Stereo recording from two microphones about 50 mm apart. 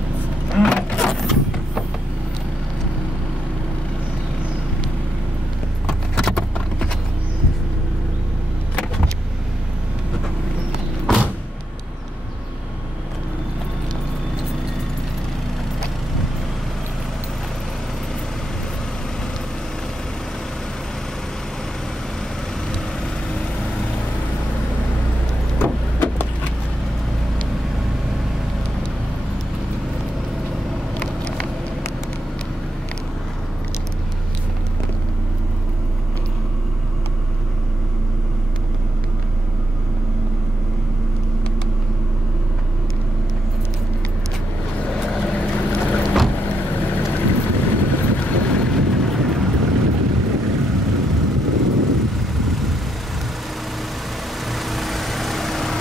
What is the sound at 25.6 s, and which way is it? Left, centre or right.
Vehicle, left.